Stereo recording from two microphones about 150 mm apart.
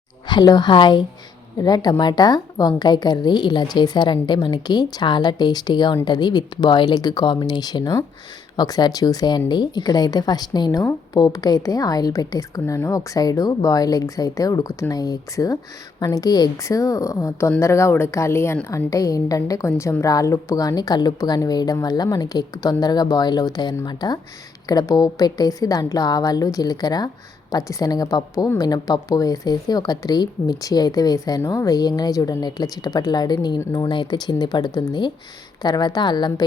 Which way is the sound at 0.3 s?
30° left (ahead or behind).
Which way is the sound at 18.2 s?
15° left (ahead or behind).